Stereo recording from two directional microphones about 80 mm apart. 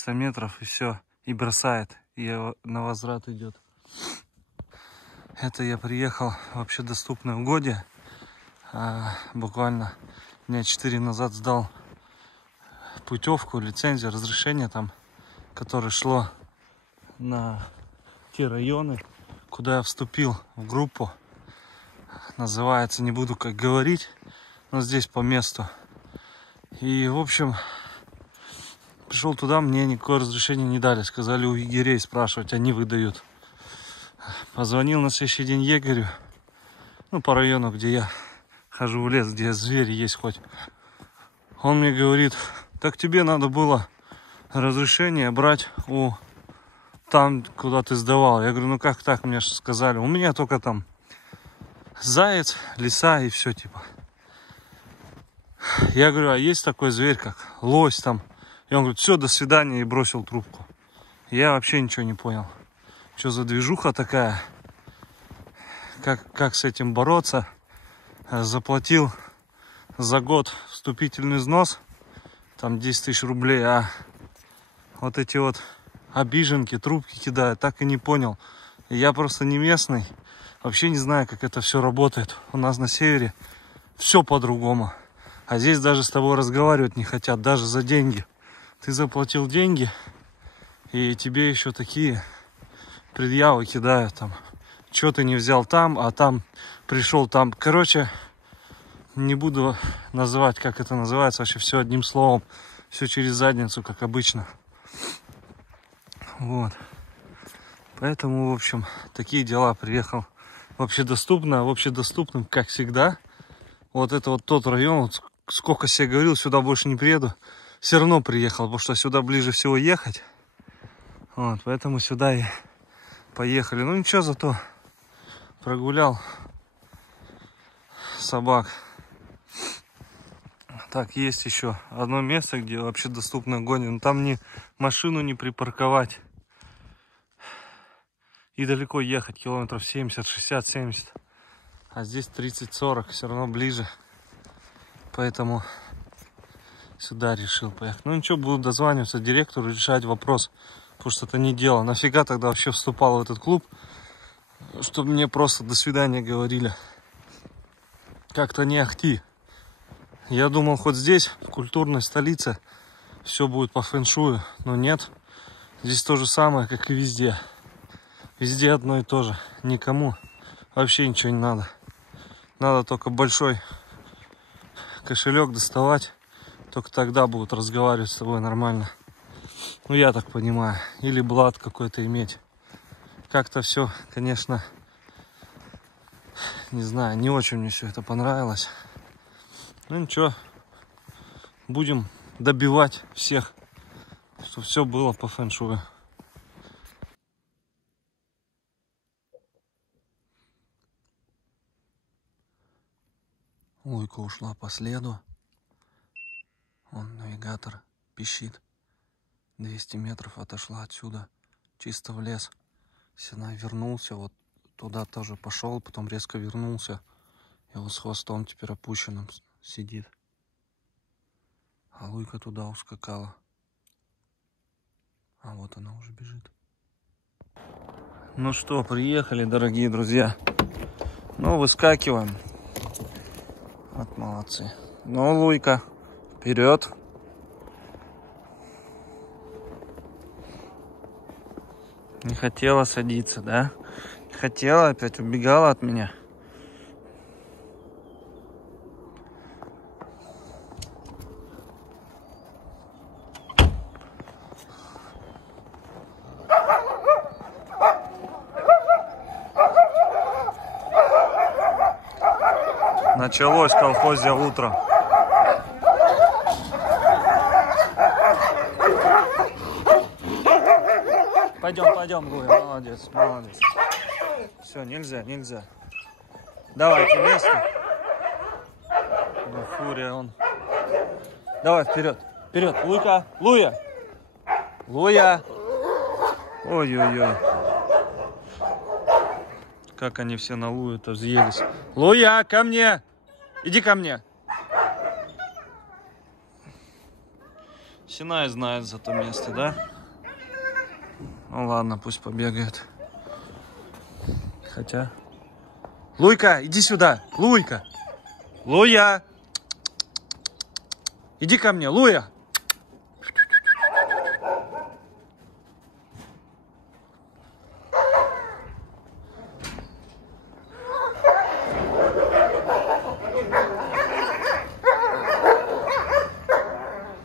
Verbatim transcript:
метров и все, и бросает, и на возврат идет. Это я приехал в общедоступное угодье, а, буквально дня четыре назад сдал путевку, лицензию, разрешение там, которое шло на те районы, куда я вступил в группу. Называется, не буду как говорить, но здесь по месту. И в общем, пришел туда, мне никакое разрешение не дали. Сказали у егерей спрашивать, они выдают. Позвонил на следующий день егерю, ну по району, где я хожу в лес, где звери есть хоть. Он мне говорит, так тебе надо было разрешение брать у там, куда ты сдавал. Я говорю, ну как так, мне же сказали. У меня только там заяц, лиса и все типа. Я говорю, а есть такой зверь, как лось там? И он говорит, все, до свидания, и бросил трубку. Я вообще ничего не понял. Что за движуха такая? Как, как с этим бороться? Заплатил за год вступительный взнос, там десять тысяч рублей, а вот эти вот обиженки, трубки кидают, так и не понял. Я просто не местный, вообще не знаю, как это все работает. У нас на севере все по-другому. А здесь даже с тобой разговаривать не хотят, даже за деньги. Ты заплатил деньги, и тебе еще такие предъявы кидают там. Что ты не взял там, а там пришел там. Короче, не буду называть, как это называется, вообще все одним словом. Все через задницу, как обычно. Вот. Поэтому, в общем, такие дела. Приехал в общедоступно, в общедоступном, как всегда. Вот это вот тот район, вот сколько себе говорил, сюда больше не приеду. Все равно приехал, потому что сюда ближе всего ехать. Вот, поэтому сюда и поехали. Ну ничего, зато прогулял собак. Так, есть еще одно место, где вообще доступно гони. Но там ни машину не припарковать. И далеко ехать, километров семьдесят, шестьдесят, семьдесят. А здесь тридцать-сорок, все равно ближе. Поэтому сюда решил поехать. Ну ничего, буду дозваниваться директору, решать вопрос. Потому что это не дело. Нафига тогда вообще вступал в этот клуб? Чтобы мне просто до свидания говорили. Как-то не ахти. Я думал, хоть здесь, в культурной столице, все будет по фэншую. Но нет. Здесь то же самое, как и везде. Везде одно и то же. Никому вообще ничего не надо. Надо только большой кошелек доставать, только тогда будут разговаривать с тобой нормально. Ну, я так понимаю. Или блат какой-то иметь. Как-то все, конечно, не знаю, не очень мне все это понравилось. Ну ничего, будем добивать всех, чтобы все было по фэн-шую. Луйка ушла по следу. Вон навигатор пищит. двести метров отошла отсюда, чисто в лес. Сюда вернулся, вот туда тоже пошел, потом резко вернулся. И вот с хвостом теперь опущенным сидит. А Луйка туда ускакала. А вот она уже бежит. Ну что, приехали, дорогие друзья. Ну, выскакиваем. Вот молодцы. Ну, Луйка, вперед. Не хотела садиться, да? Не хотела, опять убегала от меня. Началось колхозное утро. Пойдем, пойдем, Луя, молодец, молодец. Все, нельзя, нельзя. Давайте вместе. Ну, фурия он. Давай, вперед, вперед, Луйка, Луя. Луя. Ой-ой-ой. Как они все на Лую-то взъелись. Луя, ко мне. Иди ко мне. Синай знает за то место, да? Ну ладно, пусть побегает. Хотя... Луйка, иди сюда. Луйка. Луя. Иди ко мне, Луя.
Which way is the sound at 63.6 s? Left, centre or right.
Left.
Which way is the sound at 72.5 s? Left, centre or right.
Left.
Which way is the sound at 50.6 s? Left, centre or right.
Left.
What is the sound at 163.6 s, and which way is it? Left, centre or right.
Speech, left.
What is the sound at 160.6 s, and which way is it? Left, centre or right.
Speech, left.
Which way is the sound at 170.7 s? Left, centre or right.
Left.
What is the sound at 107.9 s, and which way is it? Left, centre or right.
Speech, left.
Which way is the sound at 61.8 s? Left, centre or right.
Left.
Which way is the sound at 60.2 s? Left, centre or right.
Left.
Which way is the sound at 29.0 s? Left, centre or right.
Left.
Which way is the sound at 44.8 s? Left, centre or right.
Left.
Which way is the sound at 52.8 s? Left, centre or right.
Left.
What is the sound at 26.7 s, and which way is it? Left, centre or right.
Speech, left.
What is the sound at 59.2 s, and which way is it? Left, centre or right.
Speech, left.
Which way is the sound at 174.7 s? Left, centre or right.
Left.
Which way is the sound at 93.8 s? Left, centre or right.
Left.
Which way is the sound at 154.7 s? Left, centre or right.
Left.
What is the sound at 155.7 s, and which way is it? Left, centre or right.
Speech, left.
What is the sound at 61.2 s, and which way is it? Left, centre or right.
Speech, left.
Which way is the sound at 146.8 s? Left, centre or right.
Left.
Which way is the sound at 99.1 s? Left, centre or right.
Left.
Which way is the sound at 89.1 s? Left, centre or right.
Left.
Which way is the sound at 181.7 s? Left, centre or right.
Left.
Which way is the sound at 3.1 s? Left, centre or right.
Left.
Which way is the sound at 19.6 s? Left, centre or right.
Left.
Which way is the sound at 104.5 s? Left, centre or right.
Left.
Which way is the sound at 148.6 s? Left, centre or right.
Left.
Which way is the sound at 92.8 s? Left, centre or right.
Left.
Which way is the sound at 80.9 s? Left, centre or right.
Left.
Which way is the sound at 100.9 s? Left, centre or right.
Left.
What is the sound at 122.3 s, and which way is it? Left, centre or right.
Speech, left.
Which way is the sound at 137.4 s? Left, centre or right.
Centre.